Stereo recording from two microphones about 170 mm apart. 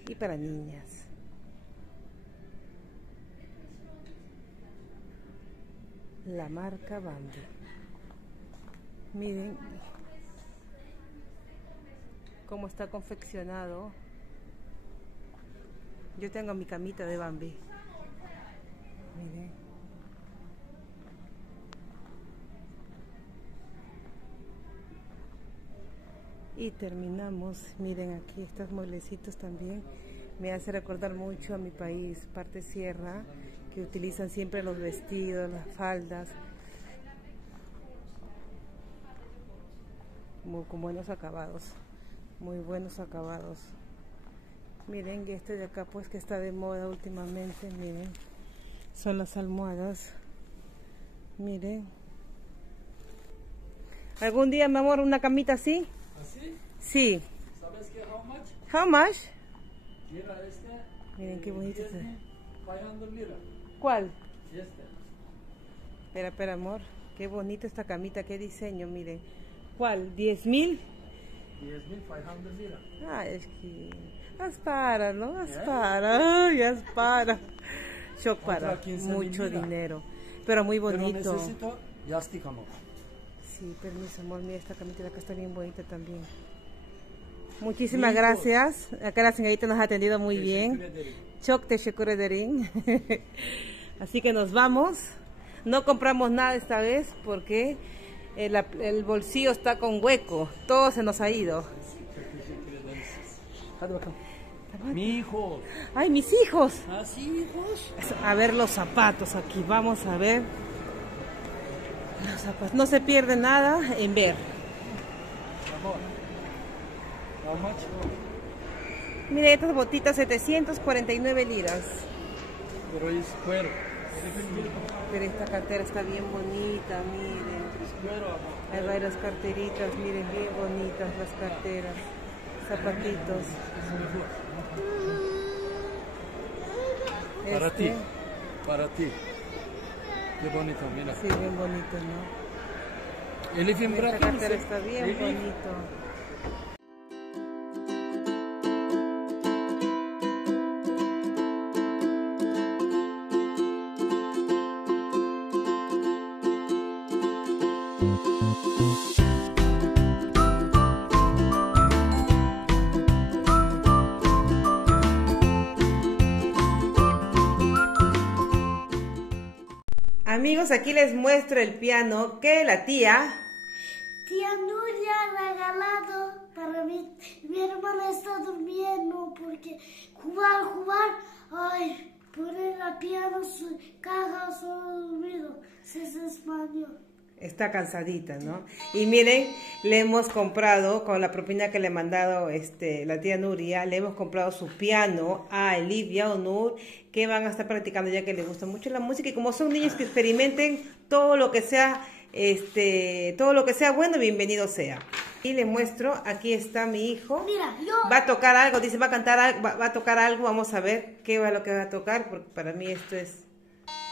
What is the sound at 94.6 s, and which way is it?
A woman's voice, 20° right (ahead or behind).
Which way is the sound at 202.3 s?
10° right (ahead or behind).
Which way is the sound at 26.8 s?
30° right (ahead or behind).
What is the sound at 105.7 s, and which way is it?
A woman's voice, 25° right (ahead or behind).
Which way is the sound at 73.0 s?
15° right (ahead or behind).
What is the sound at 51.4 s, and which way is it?
Speech, 20° right (ahead or behind).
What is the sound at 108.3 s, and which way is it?
A woman's voice, 20° right (ahead or behind).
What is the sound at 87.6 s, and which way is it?
A woman's voice, 15° right (ahead or behind).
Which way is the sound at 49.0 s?
45° right (ahead or behind).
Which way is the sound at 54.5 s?
5° right (ahead or behind).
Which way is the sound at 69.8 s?
30° right (ahead or behind).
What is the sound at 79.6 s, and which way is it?
A woman's voice, 15° right (ahead or behind).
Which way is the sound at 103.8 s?
20° left (ahead or behind).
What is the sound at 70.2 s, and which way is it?
Speech, 45° right (ahead or behind).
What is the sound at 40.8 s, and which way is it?
Speech, 10° right (ahead or behind).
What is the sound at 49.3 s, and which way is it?
Speech, 30° right (ahead or behind).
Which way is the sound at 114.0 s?
30° right (ahead or behind).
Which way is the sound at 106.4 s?
5° right (ahead or behind).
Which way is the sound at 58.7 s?
10° right (ahead or behind).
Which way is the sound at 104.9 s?
10° left (ahead or behind).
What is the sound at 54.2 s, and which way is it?
Speech, 15° right (ahead or behind).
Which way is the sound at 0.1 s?
5° right (ahead or behind).